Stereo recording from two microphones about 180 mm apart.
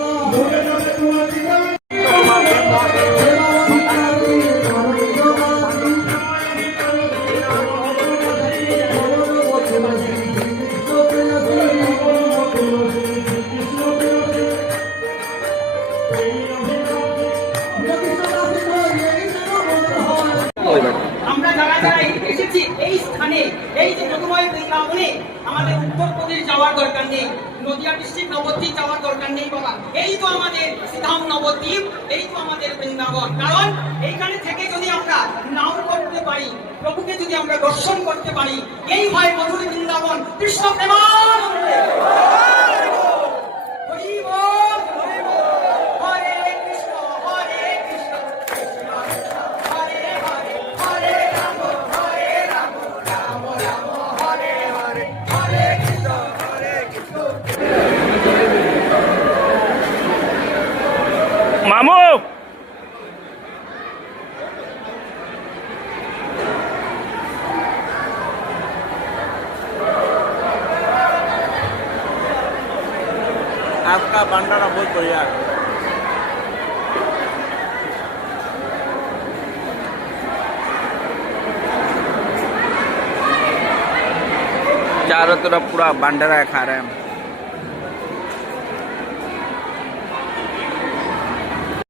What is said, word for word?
আমরা যারা যারা এসেছি এই স্থানে এই যে প্রথমে বৃন্দাবনে আমাদের উত্তরপ্রদেশ যাওয়ার দরকার নেই, নদিয়া ডিস্ট্রিক্ট নবদ্বীপ যাওয়ার দরকার নেই বাবা। এই তো আমাদের শ্রীধাম নবদ্বীপ, এই তো আমাদের বৃন্দাবন। কারণ এইখানে থেকে যদি আমরা নাম করতে পারি, প্রভুকে যদি আমরা দর্শন করতে পারি, এই হয় মধুর বৃন্দাবন। কৃষ্ণ প্রেমানন্দে মামু आपका भंडारा बहुत बढ़िया है। चारों तरफ पूरा भंडारा खा रहे हैं।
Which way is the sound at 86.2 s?
15° left (ahead or behind).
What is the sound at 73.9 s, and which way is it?
A man's voice, 25° left (ahead or behind).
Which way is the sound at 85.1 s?
Centre (ahead or behind).